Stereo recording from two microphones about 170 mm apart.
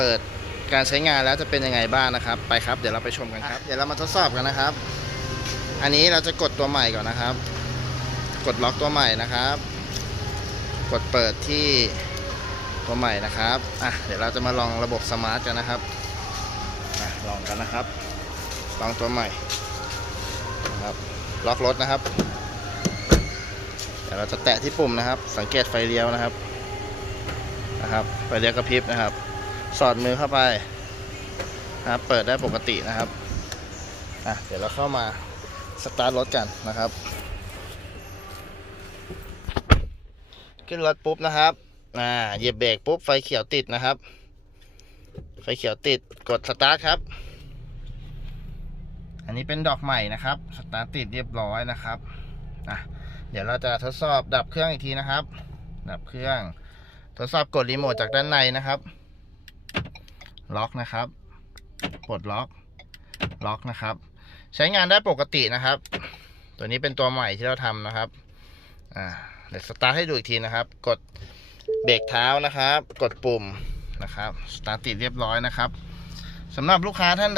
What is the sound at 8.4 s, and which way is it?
Speech, 5° right (ahead or behind).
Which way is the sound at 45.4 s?
5° right (ahead or behind).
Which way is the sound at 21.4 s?
5° right (ahead or behind).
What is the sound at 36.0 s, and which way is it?
Speech, 5° left (ahead or behind).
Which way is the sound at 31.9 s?
Centre (ahead or behind).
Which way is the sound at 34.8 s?
30° right (ahead or behind).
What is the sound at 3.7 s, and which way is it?
Speech, 10° right (ahead or behind).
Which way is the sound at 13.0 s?
5° right (ahead or behind).